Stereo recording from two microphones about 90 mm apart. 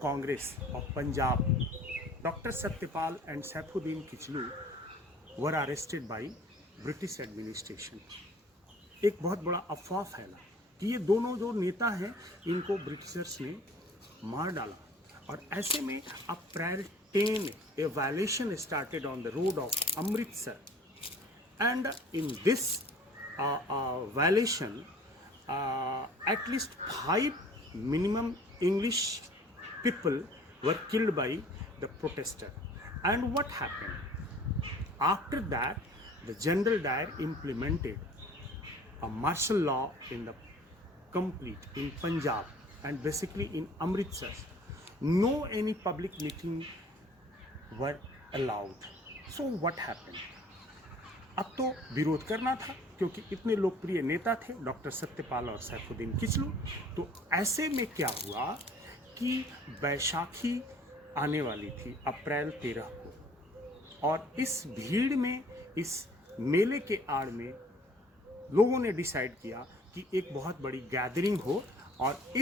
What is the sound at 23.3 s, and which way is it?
Speech, 40° right (ahead or behind).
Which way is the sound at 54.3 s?
25° right (ahead or behind).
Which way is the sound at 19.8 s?
90° left.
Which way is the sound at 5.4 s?
35° right (ahead or behind).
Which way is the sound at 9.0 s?
35° right (ahead or behind).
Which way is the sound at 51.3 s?
35° right (ahead or behind).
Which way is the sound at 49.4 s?
40° right (ahead or behind).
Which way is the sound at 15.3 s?
30° right (ahead or behind).